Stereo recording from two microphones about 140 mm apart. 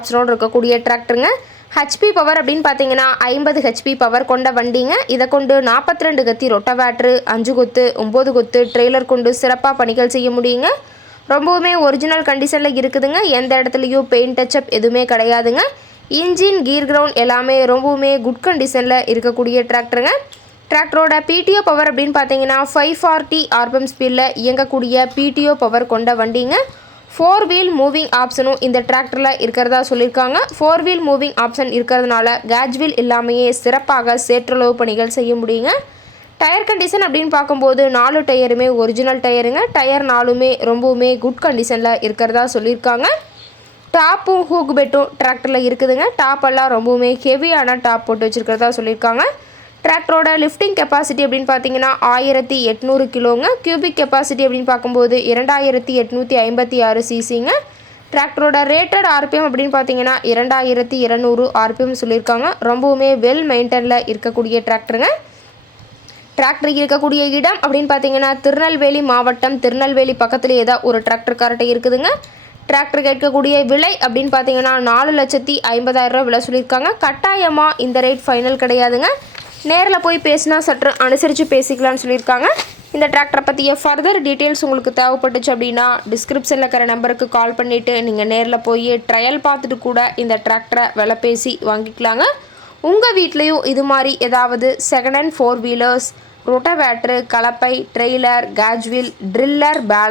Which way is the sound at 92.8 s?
20° left (ahead or behind).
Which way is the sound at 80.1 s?
20° left (ahead or behind).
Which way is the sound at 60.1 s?
25° left (ahead or behind).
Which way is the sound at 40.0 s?
25° left (ahead or behind).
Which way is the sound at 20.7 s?
20° left (ahead or behind).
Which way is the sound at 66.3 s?
25° left (ahead or behind).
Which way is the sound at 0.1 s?
20° left (ahead or behind).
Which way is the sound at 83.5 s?
30° left (ahead or behind).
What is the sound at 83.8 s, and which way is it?
Speech, 40° left (ahead or behind).